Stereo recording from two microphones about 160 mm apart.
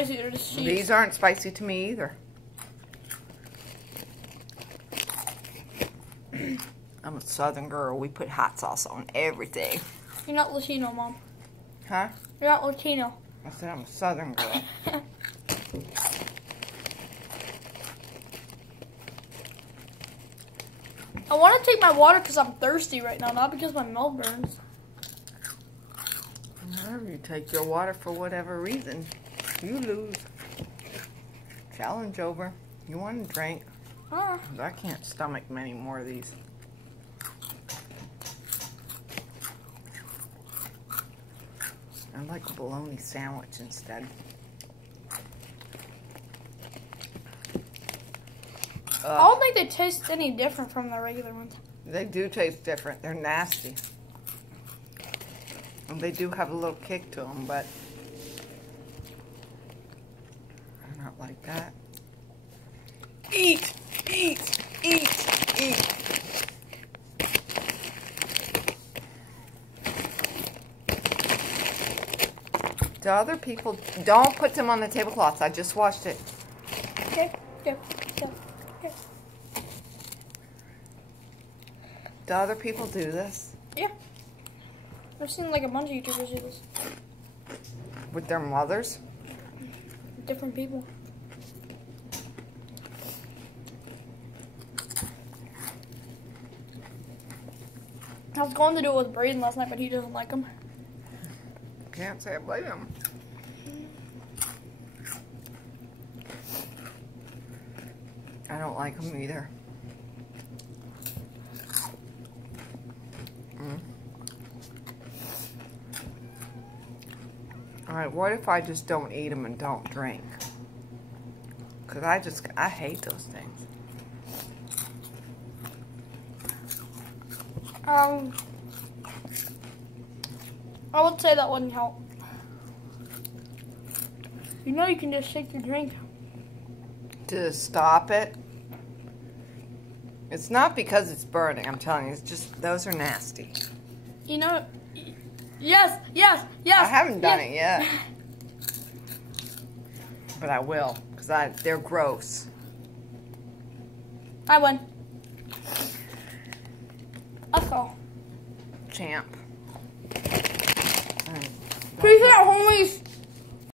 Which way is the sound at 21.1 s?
30° left (ahead or behind).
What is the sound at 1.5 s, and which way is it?
A woman's voice, 10° left (ahead or behind).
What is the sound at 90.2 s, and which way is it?
A woman's voice, 25° left (ahead or behind).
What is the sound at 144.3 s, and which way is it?
A woman's voice, 25° left (ahead or behind).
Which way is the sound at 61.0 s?
10° right (ahead or behind).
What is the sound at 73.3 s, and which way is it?
Speech, 60° left (ahead or behind).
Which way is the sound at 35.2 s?
10° right (ahead or behind).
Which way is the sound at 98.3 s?
50° left (ahead or behind).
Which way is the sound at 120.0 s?
10° right (ahead or behind).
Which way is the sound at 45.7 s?
60° left (ahead or behind).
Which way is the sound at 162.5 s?
55° left (ahead or behind).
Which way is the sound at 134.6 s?
25° left (ahead or behind).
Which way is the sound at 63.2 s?
60° left (ahead or behind).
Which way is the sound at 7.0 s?
5° right (ahead or behind).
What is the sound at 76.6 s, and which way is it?
Crumpling, 60° left (ahead or behind).